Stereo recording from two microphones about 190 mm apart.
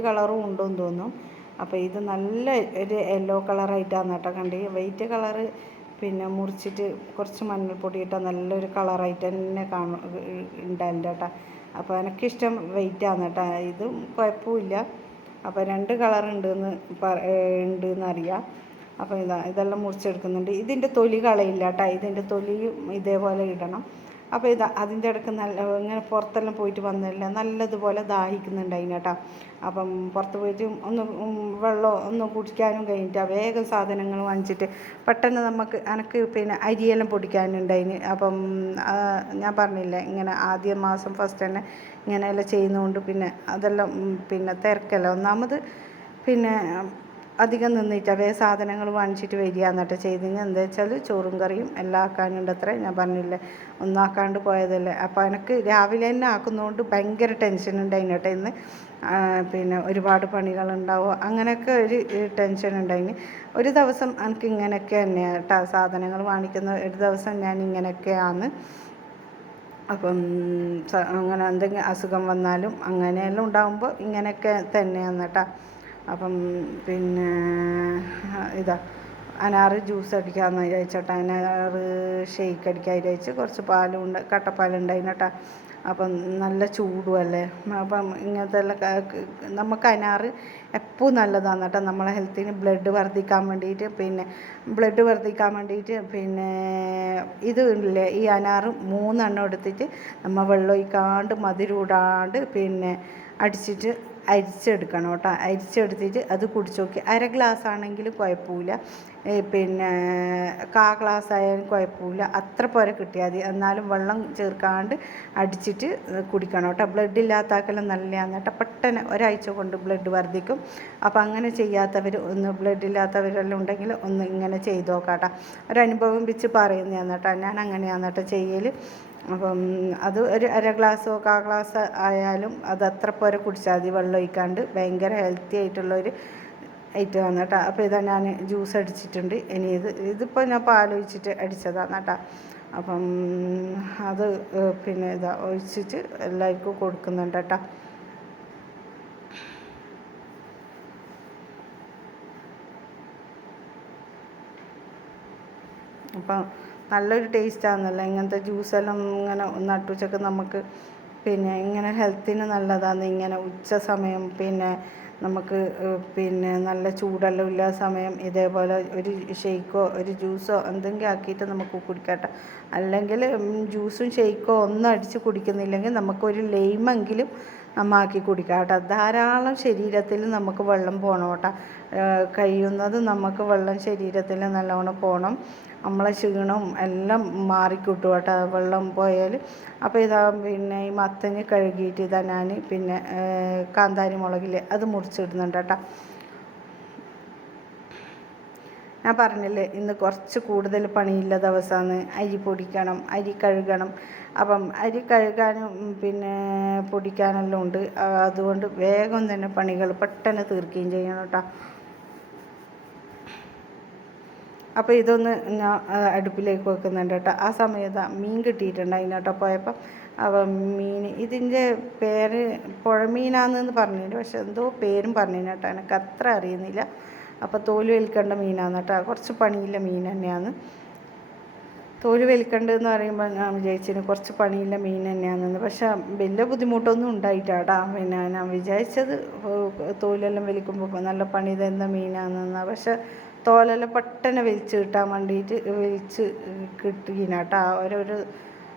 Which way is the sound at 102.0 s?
35° right (ahead or behind).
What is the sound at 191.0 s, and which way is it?
Speech, 10° right (ahead or behind).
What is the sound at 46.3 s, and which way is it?
A woman's voice, 10° right (ahead or behind).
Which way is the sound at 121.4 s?
10° right (ahead or behind).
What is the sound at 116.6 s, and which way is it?
A woman's voice, 10° right (ahead or behind).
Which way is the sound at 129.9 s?
10° right (ahead or behind).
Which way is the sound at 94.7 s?
15° right (ahead or behind).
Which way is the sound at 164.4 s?
45° right (ahead or behind).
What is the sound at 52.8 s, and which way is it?
A woman's voice, 35° right (ahead or behind).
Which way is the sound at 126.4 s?
10° right (ahead or behind).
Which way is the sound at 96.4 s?
15° right (ahead or behind).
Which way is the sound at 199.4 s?
10° right (ahead or behind).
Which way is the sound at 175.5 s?
10° right (ahead or behind).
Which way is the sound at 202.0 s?
10° right (ahead or behind).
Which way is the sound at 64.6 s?
15° right (ahead or behind).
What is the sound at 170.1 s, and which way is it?
A woman's voice, 10° right (ahead or behind).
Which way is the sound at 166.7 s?
10° right (ahead or behind).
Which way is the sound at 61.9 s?
10° right (ahead or behind).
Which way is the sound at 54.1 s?
15° right (ahead or behind).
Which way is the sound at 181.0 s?
20° right (ahead or behind).